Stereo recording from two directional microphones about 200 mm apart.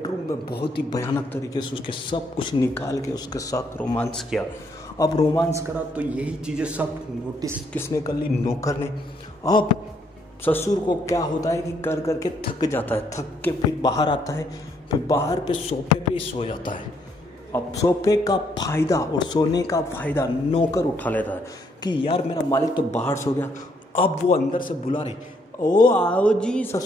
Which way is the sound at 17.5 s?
15° left (ahead or behind).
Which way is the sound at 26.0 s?
5° left (ahead or behind).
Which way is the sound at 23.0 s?
15° left (ahead or behind).